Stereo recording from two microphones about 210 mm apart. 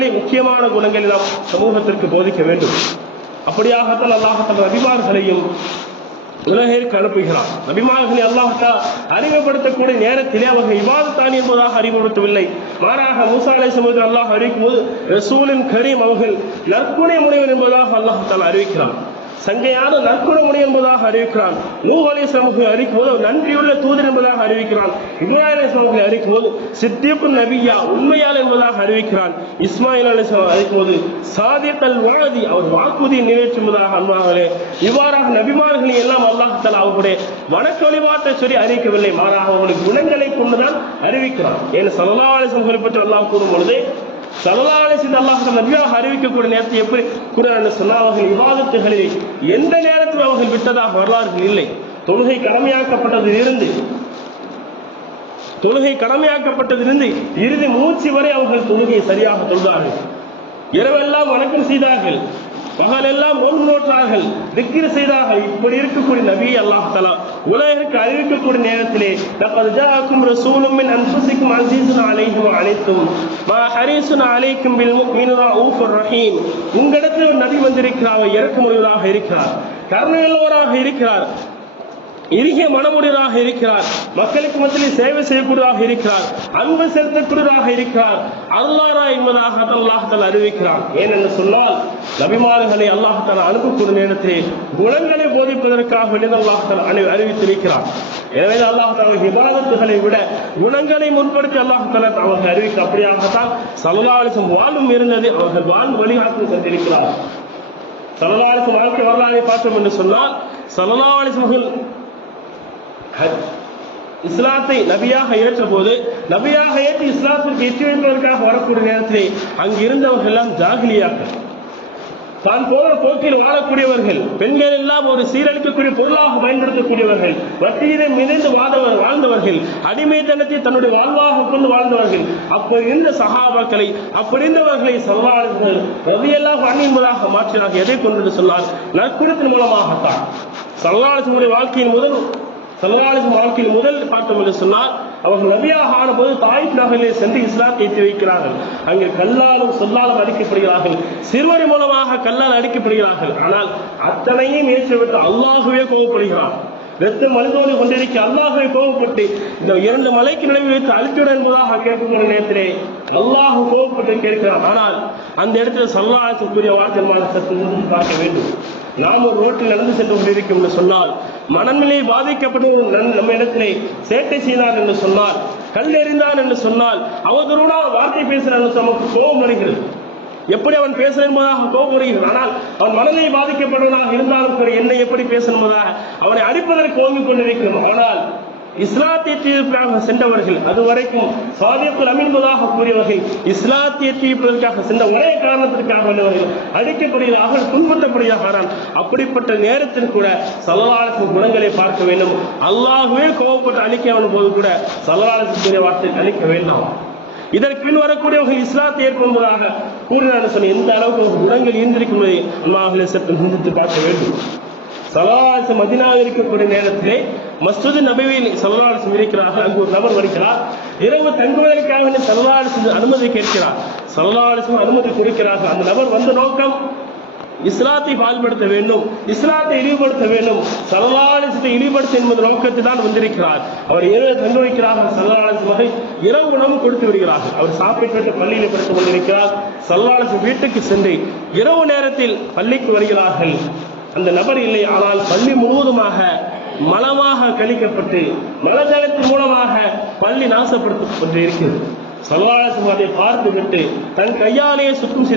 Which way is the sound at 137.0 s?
60° right (ahead or behind).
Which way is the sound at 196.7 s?
50° right (ahead or behind).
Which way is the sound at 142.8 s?
50° right (ahead or behind).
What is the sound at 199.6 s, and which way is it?
A man's voice, 55° right (ahead or behind).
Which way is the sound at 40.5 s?
50° right (ahead or behind).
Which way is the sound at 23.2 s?
60° right (ahead or behind).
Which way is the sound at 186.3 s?
60° right (ahead or behind).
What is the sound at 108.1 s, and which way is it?
A man's voice, 40° right (ahead or behind).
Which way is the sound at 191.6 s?
45° right (ahead or behind).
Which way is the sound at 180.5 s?
60° right (ahead or behind).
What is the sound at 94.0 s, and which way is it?
A man's voice, 55° right (ahead or behind).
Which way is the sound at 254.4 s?
60° right (ahead or behind).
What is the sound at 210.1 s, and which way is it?
A man's voice, 50° right (ahead or behind).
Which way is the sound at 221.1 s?
55° right (ahead or behind).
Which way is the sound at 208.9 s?
65° right (ahead or behind).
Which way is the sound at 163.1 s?
45° right (ahead or behind).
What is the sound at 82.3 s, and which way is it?
A man's voice, 60° right (ahead or behind).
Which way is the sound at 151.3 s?
60° right (ahead or behind).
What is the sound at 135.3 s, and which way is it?
A man's voice, 50° right (ahead or behind).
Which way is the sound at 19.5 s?
50° right (ahead or behind).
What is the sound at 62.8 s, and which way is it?
A man's voice, 55° right (ahead or behind).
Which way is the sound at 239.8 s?
60° right (ahead or behind).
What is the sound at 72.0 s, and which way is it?
A man's voice, 50° right (ahead or behind).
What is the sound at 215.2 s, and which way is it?
A man's voice, 45° right (ahead or behind).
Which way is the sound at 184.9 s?
60° right (ahead or behind).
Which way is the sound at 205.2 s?
50° right (ahead or behind).